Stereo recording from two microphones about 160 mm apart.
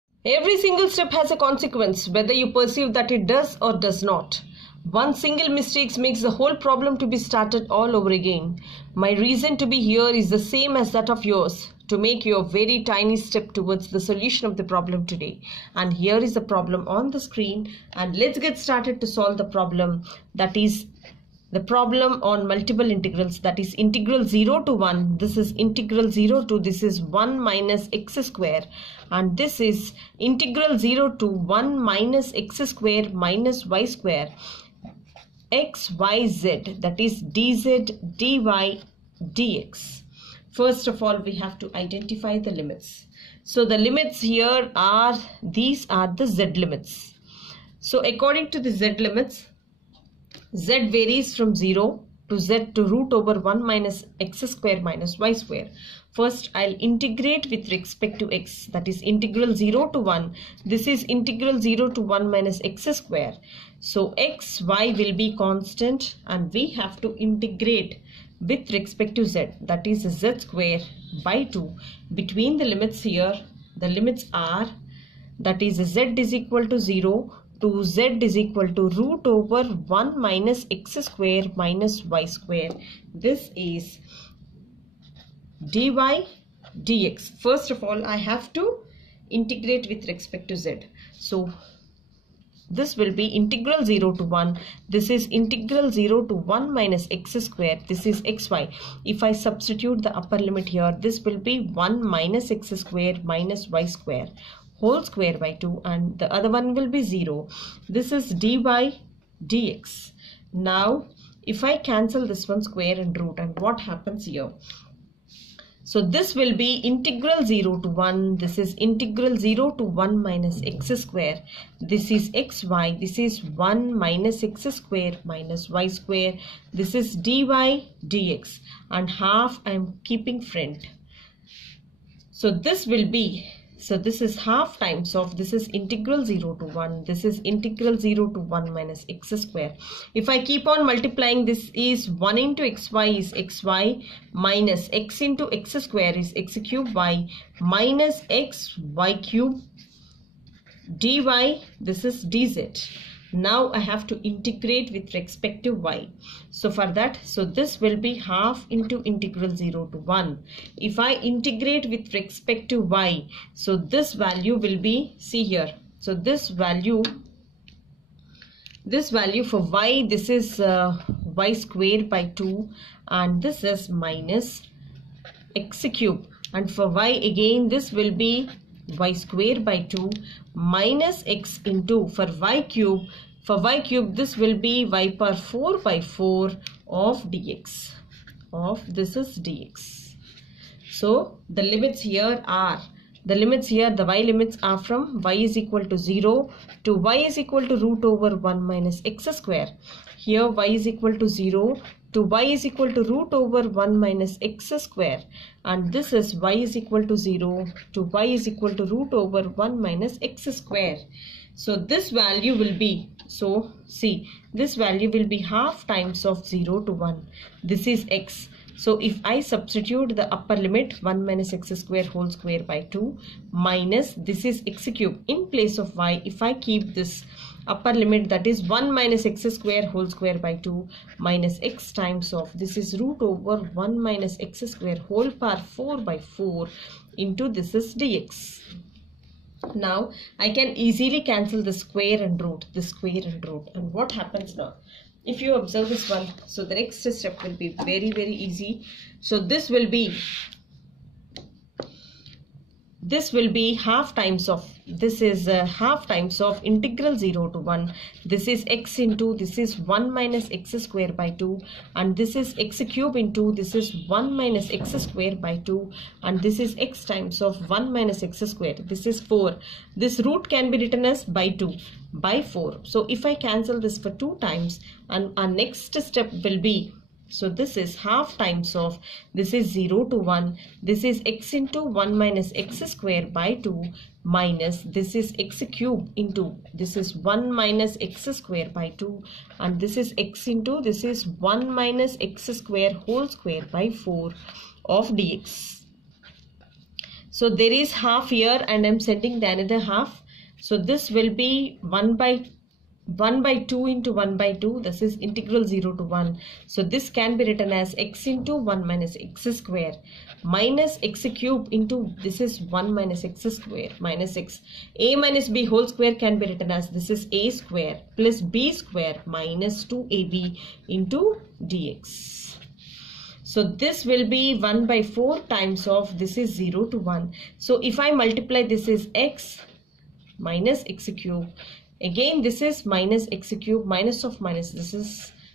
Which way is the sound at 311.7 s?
30° right (ahead or behind).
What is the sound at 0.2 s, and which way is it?
Speech, 30° right (ahead or behind).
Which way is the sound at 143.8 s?
30° right (ahead or behind).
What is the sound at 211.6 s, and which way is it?
Speech, 30° right (ahead or behind).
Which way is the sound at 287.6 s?
30° right (ahead or behind).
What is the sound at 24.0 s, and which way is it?
A woman's voice, 40° right (ahead or behind).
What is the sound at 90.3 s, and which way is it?
Speech, 30° right (ahead or behind).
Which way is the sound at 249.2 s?
20° right (ahead or behind).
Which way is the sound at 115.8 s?
35° right (ahead or behind).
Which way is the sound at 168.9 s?
30° right (ahead or behind).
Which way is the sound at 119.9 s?
35° right (ahead or behind).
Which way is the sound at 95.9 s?
45° right (ahead or behind).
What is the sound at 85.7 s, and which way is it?
Speech, 30° right (ahead or behind).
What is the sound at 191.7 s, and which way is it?
Speech, 30° right (ahead or behind).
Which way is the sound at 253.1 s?
40° right (ahead or behind).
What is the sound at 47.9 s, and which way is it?
Speech, 35° right (ahead or behind).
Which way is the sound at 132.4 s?
35° right (ahead or behind).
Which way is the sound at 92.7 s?
40° right (ahead or behind).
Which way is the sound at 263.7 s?
35° right (ahead or behind).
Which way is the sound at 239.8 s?
30° right (ahead or behind).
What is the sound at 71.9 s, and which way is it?
Speech, 40° right (ahead or behind).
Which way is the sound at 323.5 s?
40° right (ahead or behind).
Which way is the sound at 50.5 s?
30° right (ahead or behind).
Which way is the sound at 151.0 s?
30° right (ahead or behind).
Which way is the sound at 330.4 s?
40° right (ahead or behind).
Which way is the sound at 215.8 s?
35° right (ahead or behind).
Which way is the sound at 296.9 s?
50° right (ahead or behind).